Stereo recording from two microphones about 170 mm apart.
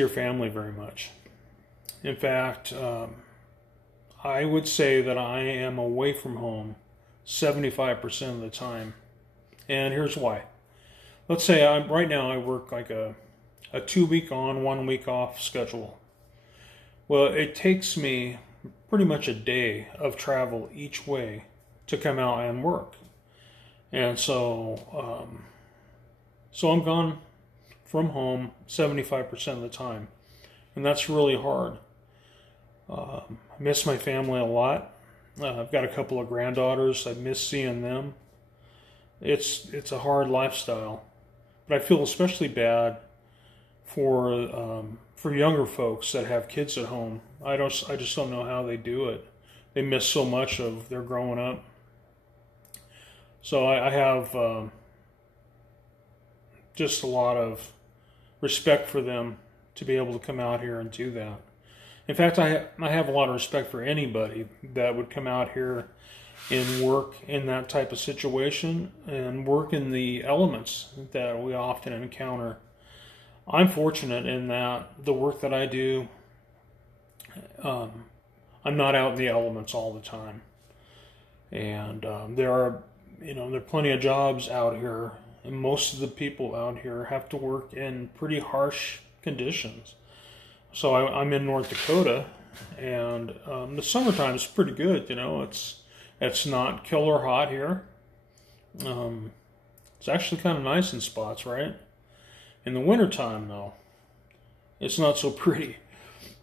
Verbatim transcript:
your family very much. In fact, um, I would say that I am away from home seventy-five percent of the time. And here's why. Let's say I'm, right now I work like a, a two-week on, one-week off schedule. Well, it takes me pretty much a day of travel each way to come out and work. And so, um, so I'm gone from home seventy-five percent of the time. And that's really hard. Uh, I miss my family a lot. Uh, I've got a couple of granddaughters. I miss seeing them. It's it's a hard lifestyle. But I feel especially bad for um, for younger folks that have kids at home. I don't. I just don't know how they do it. They miss so much of their growing up. So I, I have um, just a lot of respect for them to be able to come out here and do that. In fact, I I have a lot of respect for anybody that would come out here and work in that type of situation and work in the elements that we often encounter. I'm fortunate in that the work that I do, um, I'm not out in the elements all the time. And um, there are, you know, there are plenty of jobs out here, and most of the people out here have to work in pretty harsh conditions. So I, I'm in North Dakota, and um, the summertime is pretty good. You know, it's it's not killer hot here. Um, it's actually kind of nice in spots, right? In the wintertime, though, it's not so pretty.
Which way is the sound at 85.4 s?
10° left (ahead or behind).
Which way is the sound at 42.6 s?
5° left (ahead or behind).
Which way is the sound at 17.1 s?
10° left (ahead or behind).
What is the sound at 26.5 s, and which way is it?
Speech, 5° left (ahead or behind).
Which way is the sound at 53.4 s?
5° left (ahead or behind).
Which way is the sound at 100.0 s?
5° left (ahead or behind).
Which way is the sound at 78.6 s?
10° left (ahead or behind).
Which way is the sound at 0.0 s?
10° left (ahead or behind).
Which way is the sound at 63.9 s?
10° left (ahead or behind).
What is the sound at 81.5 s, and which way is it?
Speech, 10° left (ahead or behind).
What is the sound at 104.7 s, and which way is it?
Speech, 5° left (ahead or behind).